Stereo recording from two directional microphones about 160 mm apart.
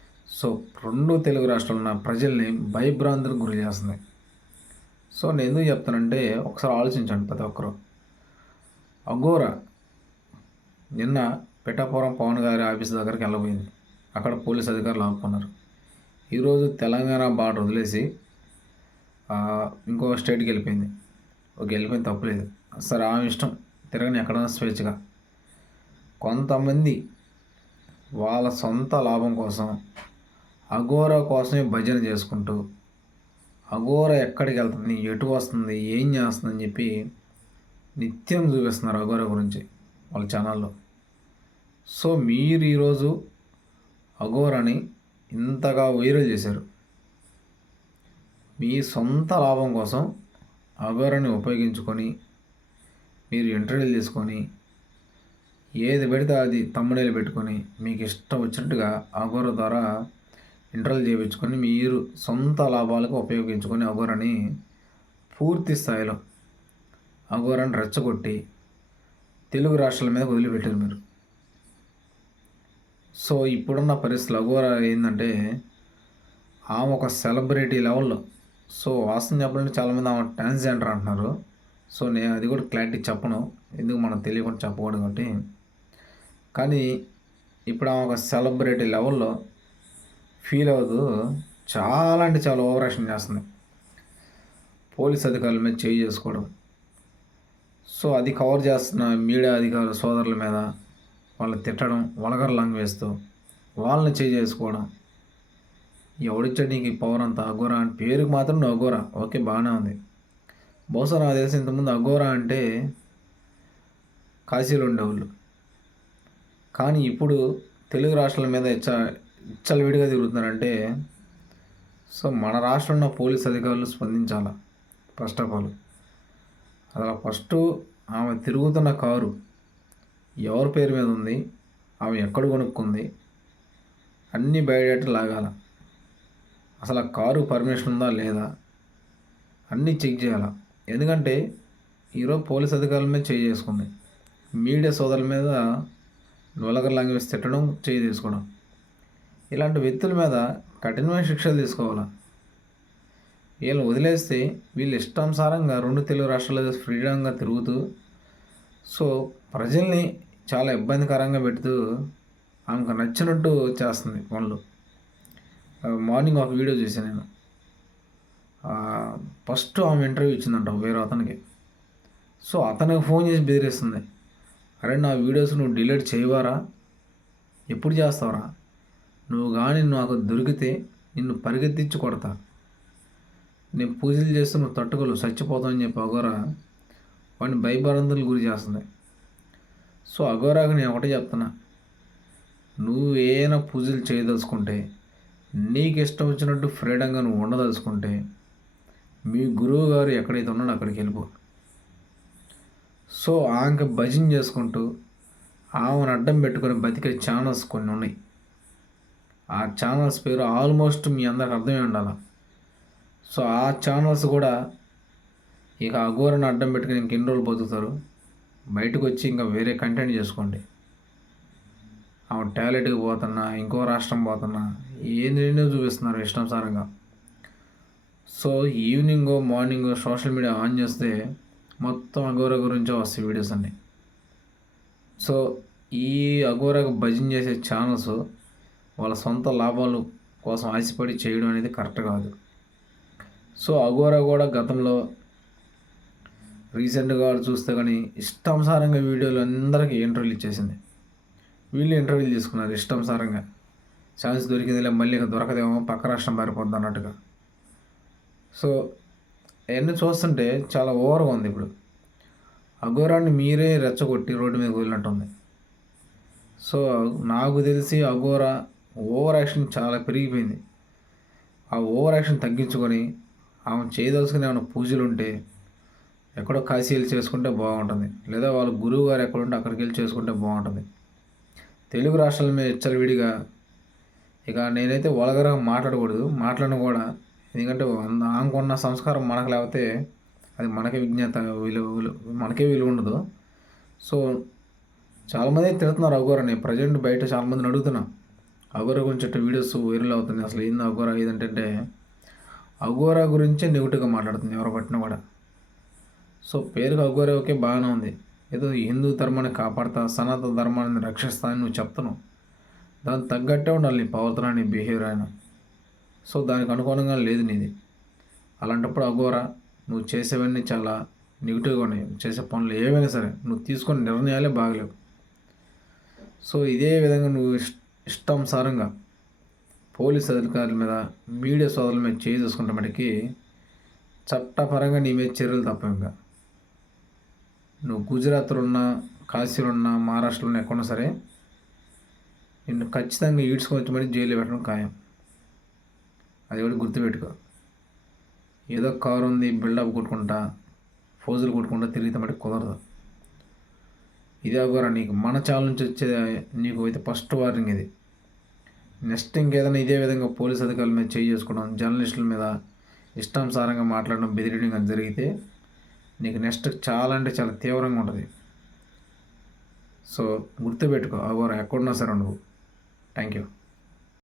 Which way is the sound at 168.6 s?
15° right (ahead or behind).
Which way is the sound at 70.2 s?
15° right (ahead or behind).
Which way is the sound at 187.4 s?
15° right (ahead or behind).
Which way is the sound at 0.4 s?
15° right (ahead or behind).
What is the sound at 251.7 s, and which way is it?
Speech, 15° right (ahead or behind).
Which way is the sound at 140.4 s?
15° right (ahead or behind).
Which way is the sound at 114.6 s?
10° right (ahead or behind).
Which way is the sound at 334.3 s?
15° right (ahead or behind).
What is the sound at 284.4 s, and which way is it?
Speech, 15° right (ahead or behind).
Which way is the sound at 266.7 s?
15° right (ahead or behind).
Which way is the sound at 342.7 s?
15° right (ahead or behind).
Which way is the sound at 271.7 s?
15° right (ahead or behind).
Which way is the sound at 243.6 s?
15° right (ahead or behind).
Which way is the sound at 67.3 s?
15° right (ahead or behind).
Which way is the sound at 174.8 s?
15° right (ahead or behind).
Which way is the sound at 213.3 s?
10° right (ahead or behind).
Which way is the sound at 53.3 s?
15° right (ahead or behind).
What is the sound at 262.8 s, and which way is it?
Speech, 15° right (ahead or behind).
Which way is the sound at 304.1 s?
15° right (ahead or behind).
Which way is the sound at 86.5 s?
15° right (ahead or behind).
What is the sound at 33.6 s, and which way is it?
Speech, 15° right (ahead or behind).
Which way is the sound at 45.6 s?
10° right (ahead or behind).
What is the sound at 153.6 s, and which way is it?
Speech, 15° right (ahead or behind).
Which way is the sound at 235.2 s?
10° right (ahead or behind).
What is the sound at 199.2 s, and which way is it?
Speech, 15° right (ahead or behind).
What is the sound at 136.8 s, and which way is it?
Speech, 15° right (ahead or behind).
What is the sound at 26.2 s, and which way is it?
Speech, 10° right (ahead or behind).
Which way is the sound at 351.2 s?
15° right (ahead or behind).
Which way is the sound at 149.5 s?
15° right (ahead or behind).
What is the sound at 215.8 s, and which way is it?
Speech, 15° right (ahead or behind).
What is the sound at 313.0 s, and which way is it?
Speech, 15° right (ahead or behind).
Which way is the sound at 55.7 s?
15° right (ahead or behind).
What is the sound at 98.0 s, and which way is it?
Speech, 5° right (ahead or behind).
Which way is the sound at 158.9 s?
15° right (ahead or behind).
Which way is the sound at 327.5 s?
10° right (ahead or behind).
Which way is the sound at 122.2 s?
15° right (ahead or behind).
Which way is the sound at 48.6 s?
15° right (ahead or behind).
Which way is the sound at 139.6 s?
15° right (ahead or behind).